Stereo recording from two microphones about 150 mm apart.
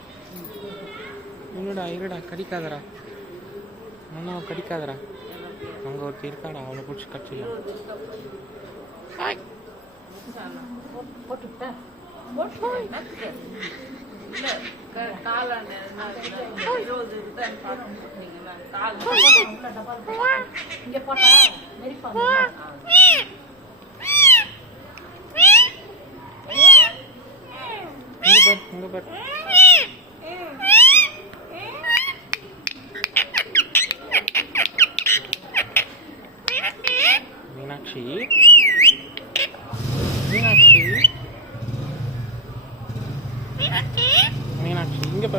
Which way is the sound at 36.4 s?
15° left (ahead or behind).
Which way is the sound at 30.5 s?
15° left (ahead or behind).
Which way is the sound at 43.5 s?
20° left (ahead or behind).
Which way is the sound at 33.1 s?
15° left (ahead or behind).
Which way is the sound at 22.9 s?
15° left (ahead or behind).